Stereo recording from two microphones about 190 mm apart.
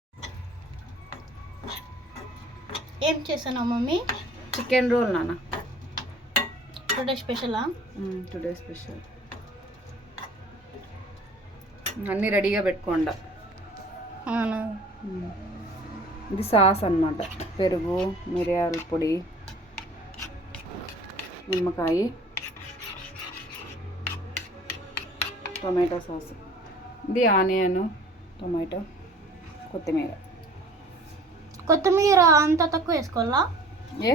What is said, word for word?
ఏం చేసాను mummy? Chicken roll నాన్న. టుడే స్పెషలా? Today special. అన్నీ రెడీగా పెట్టుకోండి. అవునా? ఇది సాస్ అన్నమాట. పెరుగు, మిరియాల పొడి, నిమ్మకాయ, టొమాటో సాస్. ఇది ఆనియన్, టొమాటో, కొత్తిమీర. కొత్తిమీర అంత తక్కువ వేసుకోవాలా?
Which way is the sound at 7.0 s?
25° right (ahead or behind).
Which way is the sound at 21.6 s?
10° left (ahead or behind).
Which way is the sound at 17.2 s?
35° left (ahead or behind).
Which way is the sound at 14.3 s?
5° right (ahead or behind).